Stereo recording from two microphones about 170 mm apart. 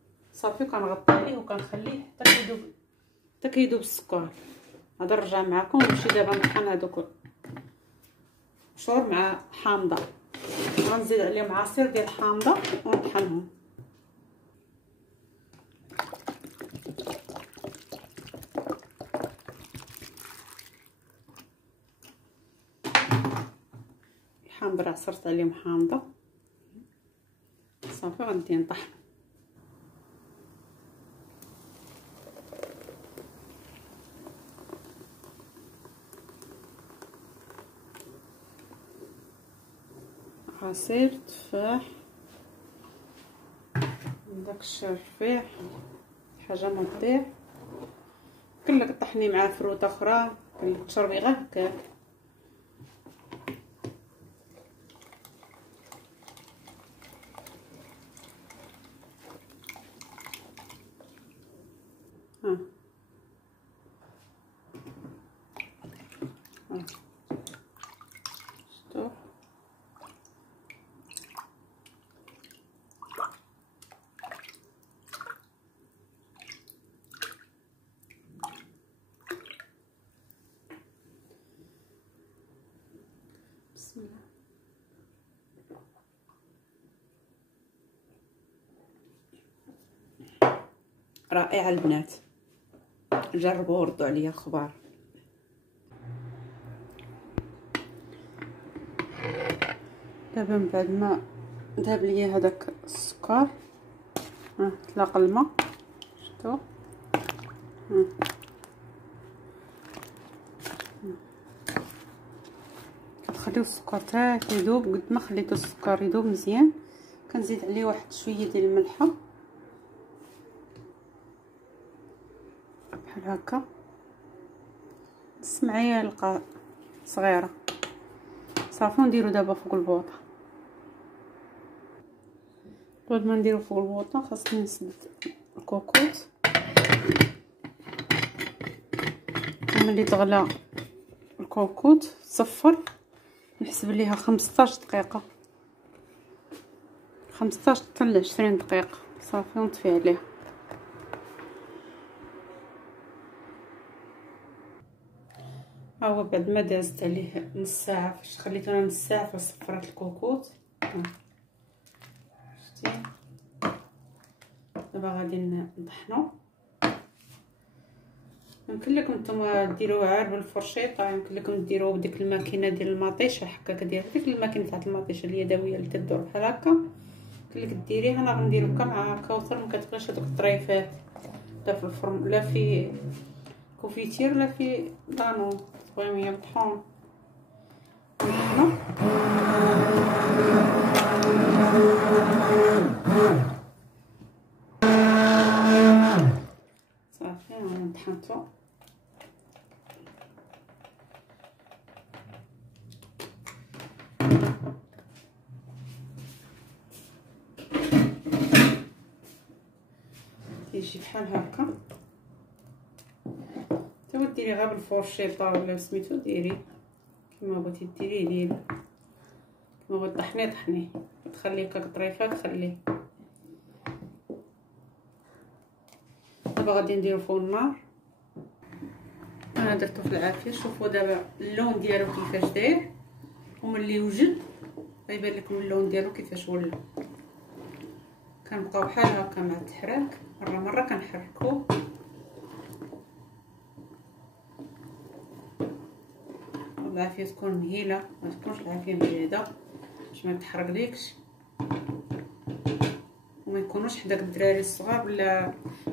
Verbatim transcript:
صافي كنغطي عليه وكنخليه حتى كيذوب حتى كيذوب السكر. غادي نرجع معكم ونمشي دابا نطحن هذوك شور مع حامضه. غنزيد عليهم عصير ديال الحامضه ونطحنهم. الحامض راه عصرت عليهم حامضه صافي. غنبدا نطحن. عصير تفاح داك الشرفيح حاجه ما تضيع. كلك طحني مع فروت اخرى كلك تشربي غير هكاك. ها ها شتو بسم الله. رائعه البنات، جربوا وردوا عليا الخبار. دابا من بعد ما ذاب ليا هذاك السكر ها تلاقى الماء شفتوا ها كتخليو السكر حتى يذوب. قد ما خليتو السكر يذوب مزيان كنزيد عليه واحد شويه ديال الملحه بحال هكا نص معالقه صغيره صافي. نديرو دابا فوق البوطه. قبل ما نديرو فوق البوطه خاصني نسد الكوكوط. ملي تغلى الكوكوط صفر نحسب ليها خمسطاش دقيقه خمسطاش حتى ل عشرين دقيقه صافي ونطفي عليها. ها هو بعد ما دازت عليه نص ساعه فاش خليته انا نص ساعه فاش صفرات الكوكوط شفتي. دابا غادي نطحنو. يمكن لكم نتوما ديروه عار بالفرشيطه، يمكن لكم ديروه بديك الماكينه ديال المطيشه هكاك ديال ديك الماكينه تاع المطيشه اليدويه اللي تدور بحال هكا يمكن لك ديريها. انا غندير هكا مع كوثر ما كتبغيش هذوك الطريفات لا في الفرن لا في كوفيتير لا في دانون تبغيهم يطحون. نطحنو صافي. انا طحنتو يجي بحال هكا. توا ديري غير بالفرشيطه ولا سميتو ديري كيما بغيتي ديري ديري كيما بغيتي طحني طحني تخليه هكاك طريفات خليه. دابا غادي نديرو فوق النار. انا درتو في العافيه. شوفوا دابا اللون ديالو كيفاش داير وملي وجد غيبان لكم اللون ديالو كيفاش ولا. كنبقاو بحال هكا مع التحراك مره مره كنحركوه. العافيه تكون مهيله ما تكونش العافيه مجهده باش ما تحرقليكش وما يكونوش حداك الدراري الصغار ولا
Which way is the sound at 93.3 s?
40° left (ahead or behind).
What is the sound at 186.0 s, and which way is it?
A woman's voice, 40° left (ahead or behind).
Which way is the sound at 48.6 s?
45° left (ahead or behind).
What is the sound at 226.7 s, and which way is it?
Speech, 45° left (ahead or behind).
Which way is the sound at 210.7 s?
45° left (ahead or behind).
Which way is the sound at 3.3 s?
35° left (ahead or behind).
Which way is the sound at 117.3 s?
25° right (ahead or behind).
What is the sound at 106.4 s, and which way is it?
Speech, 10° right (ahead or behind).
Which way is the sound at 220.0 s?
55° left (ahead or behind).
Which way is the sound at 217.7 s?
55° left (ahead or behind).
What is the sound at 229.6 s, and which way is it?
Speech, 65° left (ahead or behind).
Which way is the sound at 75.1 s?
15° left (ahead or behind).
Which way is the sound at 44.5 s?
35° left (ahead or behind).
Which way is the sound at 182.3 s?
40° left (ahead or behind).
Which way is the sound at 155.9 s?
45° left (ahead or behind).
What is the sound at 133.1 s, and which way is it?
Speech, 5° right (ahead or behind).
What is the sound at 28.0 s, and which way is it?
Speech, 35° left (ahead or behind).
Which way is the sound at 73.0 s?
15° left (ahead or behind).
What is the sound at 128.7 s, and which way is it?
Speech, 10° right (ahead or behind).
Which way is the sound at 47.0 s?
45° left (ahead or behind).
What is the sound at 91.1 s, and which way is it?
Speech, 40° left (ahead or behind).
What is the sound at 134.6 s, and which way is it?
Speech, 15° right (ahead or behind).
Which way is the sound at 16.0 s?
5° left (ahead or behind).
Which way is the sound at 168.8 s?
45° left (ahead or behind).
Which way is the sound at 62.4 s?
35° left (ahead or behind).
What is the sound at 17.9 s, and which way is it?
Drip, 5° left (ahead or behind).